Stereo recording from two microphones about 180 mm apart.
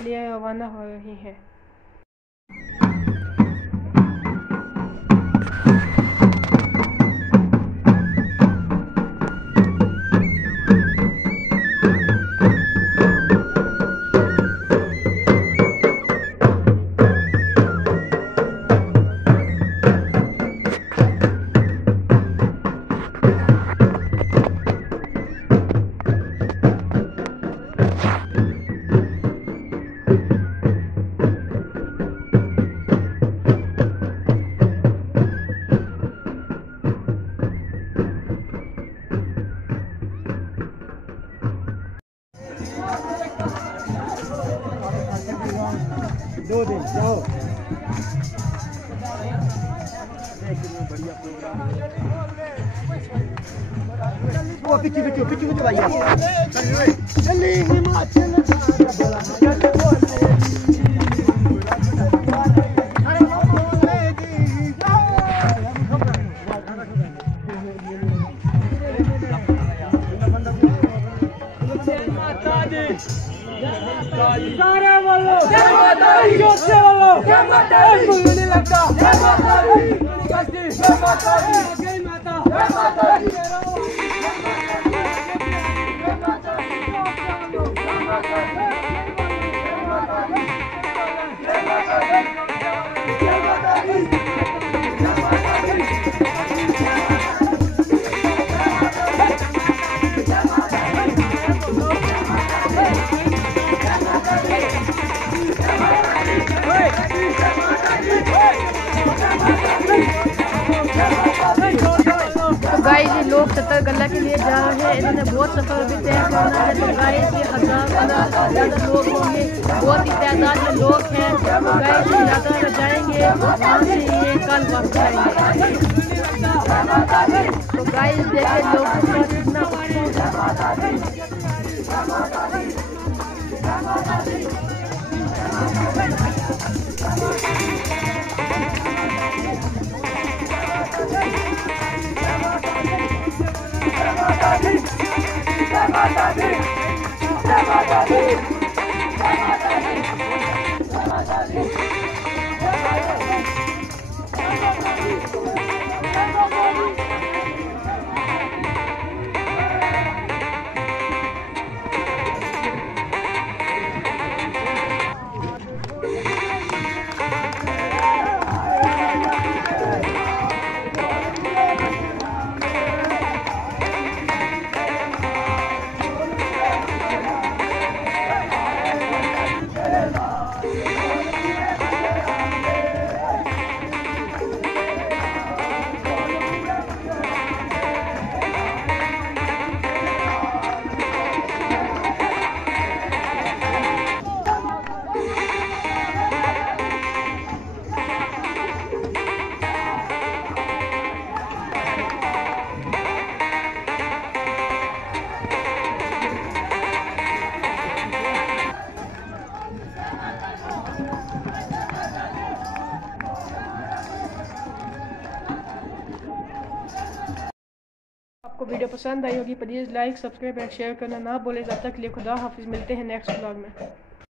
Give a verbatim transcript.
लिए रवाना हो रही है। दो दिन जाओ, बढ़िया प्रोग्राम। वो पिक्चर पिक्चर पिक्चर पिक्चर भाई चली हिमाचल सारे बोलो जय माता दी, जोर से बोलो जय माता दी, मुझे नहीं लगता जय माता दी, जय माता दी, जय माता, जय माता दी, जय माता गाइस, लोग सत्तर गल्ला के लिए जा रहे हैं। इन्होंने बहुत सफर भी तय करना है। तो गाइस, ये हजार ज़्यादा लोग होंगे, बहुत ही तादाद में लोग हैं। तो गाइस, यात्रा में जाएंगे, वहाँ से ये कल वापस आएंगे। तो गाइस, देखिए लोगों का कितना आपको वीडियो पसंद आई होगी, please like, subscribe and share करना ना भूलें। जब तक के लिए खुदा हाफिज़, मिलते हैं नेक्स्ट व्लॉग में।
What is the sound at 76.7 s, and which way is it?
Speech, 30° left (ahead or behind).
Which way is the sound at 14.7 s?
15° right (ahead or behind).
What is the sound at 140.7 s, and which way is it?
Music, centre (ahead or behind).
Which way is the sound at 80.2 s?
20° left (ahead or behind).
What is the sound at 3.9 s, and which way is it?
Music, 10° left (ahead or behind).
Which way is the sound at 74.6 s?
50° left (ahead or behind).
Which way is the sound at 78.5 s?
20° left (ahead or behind).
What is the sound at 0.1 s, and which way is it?
Speech, 10° right (ahead or behind).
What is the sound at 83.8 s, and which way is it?
Music, centre (ahead or behind).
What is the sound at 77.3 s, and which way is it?
A man's voice, 55° left (ahead or behind).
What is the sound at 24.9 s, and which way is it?
Music, 15° right (ahead or behind).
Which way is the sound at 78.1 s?
30° left (ahead or behind).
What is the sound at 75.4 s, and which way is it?
Speech, 55° left (ahead or behind).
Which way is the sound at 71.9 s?
40° left (ahead or behind).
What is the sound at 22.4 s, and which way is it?
Music, 15° right (ahead or behind).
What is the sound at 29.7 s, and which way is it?
Music, 10° right (ahead or behind).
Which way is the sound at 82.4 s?
35° left (ahead or behind).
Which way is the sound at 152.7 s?
Centre (ahead or behind).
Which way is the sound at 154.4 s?
Centre (ahead or behind).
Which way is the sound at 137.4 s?
Centre (ahead or behind).